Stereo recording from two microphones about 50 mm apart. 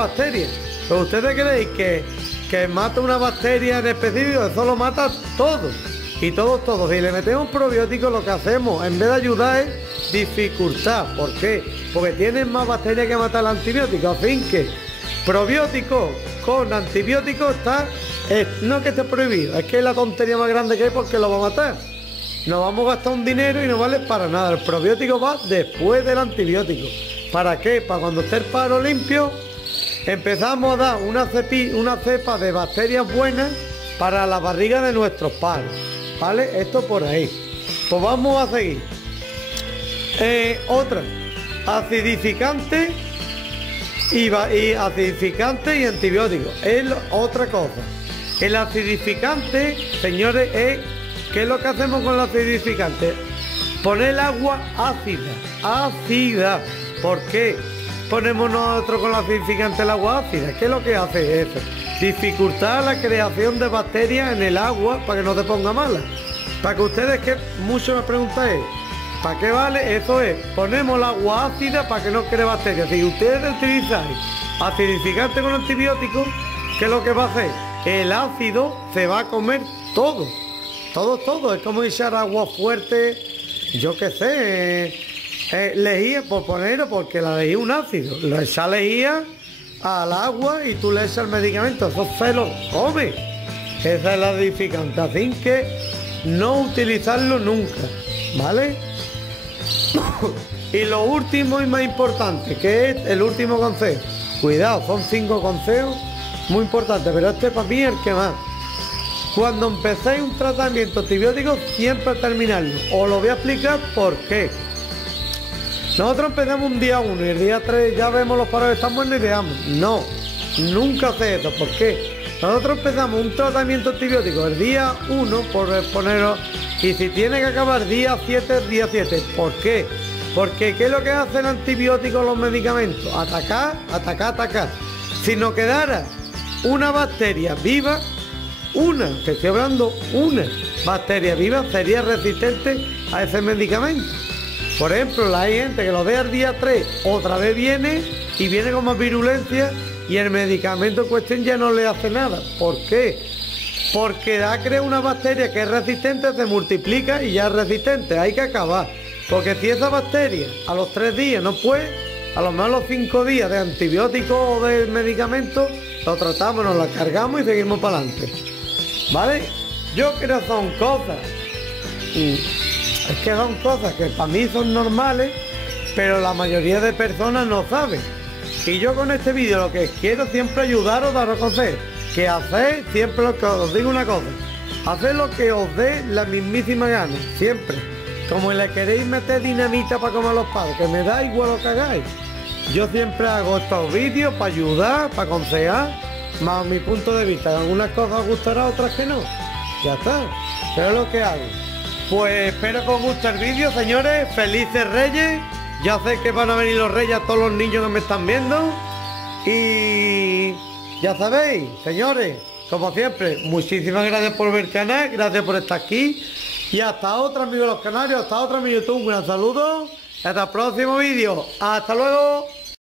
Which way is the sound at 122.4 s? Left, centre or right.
Centre.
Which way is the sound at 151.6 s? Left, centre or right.
Centre.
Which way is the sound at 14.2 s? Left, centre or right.
Centre.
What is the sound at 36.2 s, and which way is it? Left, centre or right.
Speech, right.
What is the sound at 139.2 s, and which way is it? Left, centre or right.
Speech, centre.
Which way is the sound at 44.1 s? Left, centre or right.
Centre.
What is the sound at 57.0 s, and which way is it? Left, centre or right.
Speech, right.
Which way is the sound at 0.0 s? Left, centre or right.
Right.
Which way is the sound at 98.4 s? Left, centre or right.
Left.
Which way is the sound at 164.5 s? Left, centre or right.
Right.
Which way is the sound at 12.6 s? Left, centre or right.
Centre.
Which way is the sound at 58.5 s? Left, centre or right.
Right.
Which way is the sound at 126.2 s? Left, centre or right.
Centre.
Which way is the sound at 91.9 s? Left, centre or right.
Right.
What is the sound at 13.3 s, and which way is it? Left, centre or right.
A man's voice, centre.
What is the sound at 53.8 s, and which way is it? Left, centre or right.
Speech, centre.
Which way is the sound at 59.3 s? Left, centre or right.
Right.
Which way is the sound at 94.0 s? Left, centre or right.
Centre.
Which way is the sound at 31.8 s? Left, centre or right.
Right.